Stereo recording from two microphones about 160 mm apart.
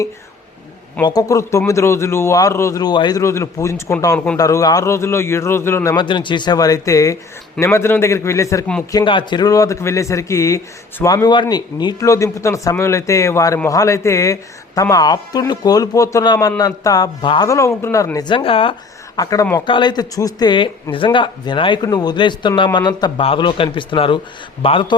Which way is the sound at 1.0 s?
20° left (ahead or behind).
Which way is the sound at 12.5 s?
15° left (ahead or behind).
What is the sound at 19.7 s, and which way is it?
A man's voice, 30° left (ahead or behind).